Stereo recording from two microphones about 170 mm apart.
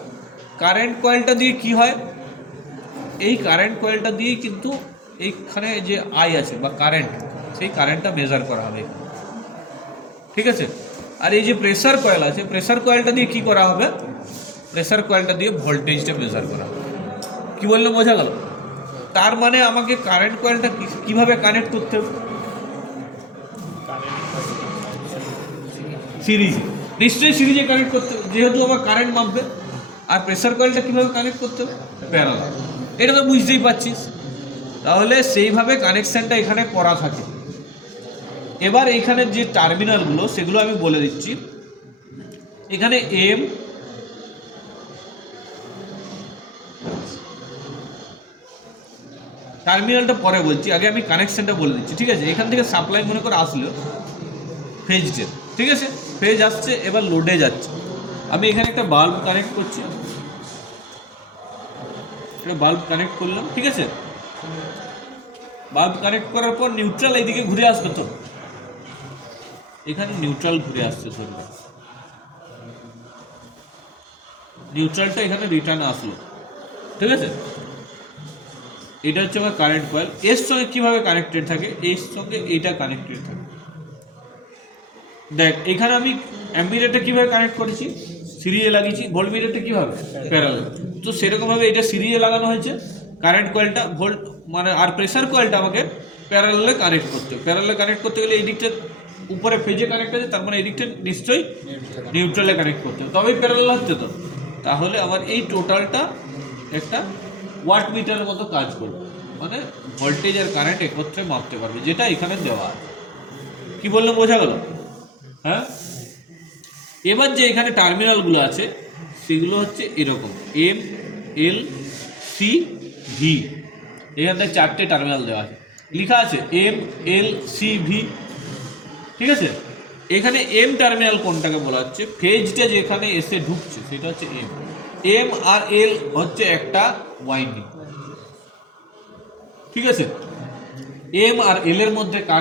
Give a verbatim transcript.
Current কয়েলটা দিয়ে কি হয়, এই কারেন্ট কয়েলটা দিয়েই কিন্তু এইখানে যে আই আছে বা কারেন্ট, সেই কারেন্টটা মেজার করা হবে, ঠিক আছে। আর এই যে প্রেসার কয়েল আছে, প্রেসার কয়েলটা দিয়ে কি করা হবে, প্রেসার কয়েলটা দিয়ে ভোল্টেজটা মেজার করা হবে। কি বললো, বোঝা গেল? তার মানে আমাকে কারেন্ট কয়েলটা কিভাবে কানেক্ট করতে হবে, সিরিজে, নিশ্চয়ই সিরিজে কানেক্ট করতে হবে, যেহেতু আমার কারেন্ট মাপবে। আর প্রেসার কয়েলটা কীভাবে কানেক্ট করতে হবে, প্যারালাল। এটা তো বুঝতেই পারছিস। তাহলে সেইভাবে কানেকশানটা এখানে করা থাকে। এবার এখানে যে টার্মিনালগুলো সেগুলো আমি বলে দিচ্ছি। এখানে এম, টার্মিনালটা পরে বলছি, আগে আমি কানেকশানটা বলে দিচ্ছি, ঠিক আছে। এখান থেকে সাপ্লাই মনে করে আসলো ফেজ টেন, ঠিক আছে, ফেজ আসছে, এবার লোডে যাচ্ছে। আমি এখানে একটা বাল্ব কানেক্ট করছি, একটা বাল্ব কানেক্ট করলাম, ঠিক আছে। বাল্ব কানেক্ট করার পর নিউট্রাল এইদিকে ঘুরে আসবে, তো এখানে নিউট্রাল ঘুরে আসছে, ধরুন নিউট্রালটা এখানে রিটার্ন আসলো, ঠিক আছে। এটা হচ্ছে আমার কারেন্ট কয়েল। এর সঙ্গে কীভাবে কানেক্টেড থাকে, এর সঙ্গে এইটা কানেক্টেড থাকে। দেখ এখানে আমি অ্যাম্পিয়ারটা কীভাবে কানেক্ট করেছি, সিরিজে লাগিয়েছি। ভোল্টমিটারটা কীভাবে, প্যারালাল। তো সেরকমভাবে এটা সিরিজে লাগানো হয়েছে, কারেন্ট কয়েলটা ভোল্ট মানে, আর প্রেসার কয়েলটা আমাকে প্যারালালে কানেক্ট করতে হবে। প্যারালালে কানেক্ট করতে গেলে এই দিকটা উপরে ফেজে কানেক্ট আছে, তার মানে এই দিকটা নিশ্চয়ই নিউট্রালে কানেক্ট করতে হবে, তবেই প্যারালাল হচ্ছে। তো তাহলে আমার এই টোটালটা একটা ওয়াট মিটারের মতো কাজ করবে, মানে ভোল্টেজ আর কারেন্ট একত্রে মাপতে পারবে, যেটা এখানে দেওয়া আছে। কি বললাম, বোঝা গেল? হ্যাঁ। এবার যে এখানে টার্মিনালগুলো আছে সেগুলো হচ্ছে এরকম এম, এল, সি, ভি। এখানে চারটে টার্মিনাল দেওয়া আছে, লেখা আছে এম, এল, সি, ভি, ঠিক আছে। এখানে এম টার্মিনাল কোনটাকে বলা হচ্ছে, ফেজটা যেখানে এসে ঢুকছে সেটা হচ্ছে এম। এম আর এল হচ্ছে একটা ওয়াইন্ডিং, ঠিক আছে। এম আর এল এর মধ্যে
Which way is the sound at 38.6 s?
55° left (ahead or behind).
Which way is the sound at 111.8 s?
50° left (ahead or behind).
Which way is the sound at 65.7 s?
50° left (ahead or behind).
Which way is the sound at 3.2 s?
65° left (ahead or behind).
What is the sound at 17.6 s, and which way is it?
A man's voice, 80° left.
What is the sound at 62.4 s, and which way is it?
A man's voice, 45° left (ahead or behind).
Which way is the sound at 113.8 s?
55° left (ahead or behind).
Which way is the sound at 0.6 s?
60° left (ahead or behind).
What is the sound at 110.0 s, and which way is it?
A man's voice, 55° left (ahead or behind).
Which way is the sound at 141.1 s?
45° left (ahead or behind).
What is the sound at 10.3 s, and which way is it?
A man's voice, 65° left (ahead or behind).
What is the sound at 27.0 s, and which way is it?
A man's voice, 50° left (ahead or behind).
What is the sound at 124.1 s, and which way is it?
A man's voice, 50° left (ahead or behind).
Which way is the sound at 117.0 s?
45° left (ahead or behind).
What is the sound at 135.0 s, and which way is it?
A man's voice, 45° left (ahead or behind).